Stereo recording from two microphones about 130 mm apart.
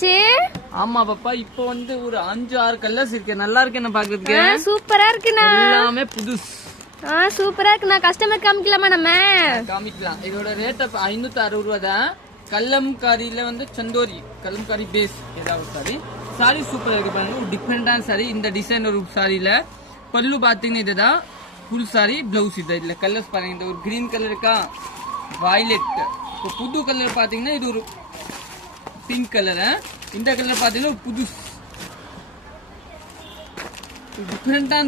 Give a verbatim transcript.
ஆமா பாப்பா, இப்போ வந்து ஒரு அஞ்சு ஆறு கலர்ஸ் இருக்கு. நல்லா இருக்கு என்ன பாக்குறதுக்கு? சூப்பரா இருக்குண்ணா, எல்லாமே புதுசு. ஆ சூப்பரா இருக்குண்ணா. கஸ்டமர் காமிக்கலாமா? நம்ம காமிக்கலாம். இதோட ரேட் ஐநூத்தி அறுபது ரூபா தான். கல்லம்காரியில வந்து சந்தோரி கல்லம்காரி பேஸ் ஏதாவது சாரி சாரி சூப்பரா இருக்கு பாருங்க. டிஃபரெண்டான சாரி. இந்த டிசைன் ஒரு சாரியில பல்லு பாத்தீங்கன்னா இதுதான் ஃபுல் சாரி. பிளவுஸ் இது. இல்ல கலர்ஸ் பாருங்க. இந்த ஒரு கிரீன் கலர் இருக்கா, வயலட். இப்போ புது கலர் பாத்தீங்கன்னா இது ஒரு பிங்க் கலர். இந்த கலர் பாத்தீங்கன்னா புது டிஃபரெண்டா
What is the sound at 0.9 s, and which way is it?
Speech, 40° left (ahead or behind).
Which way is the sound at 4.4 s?
15° left (ahead or behind).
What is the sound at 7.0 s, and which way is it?
Speech, 10° left (ahead or behind).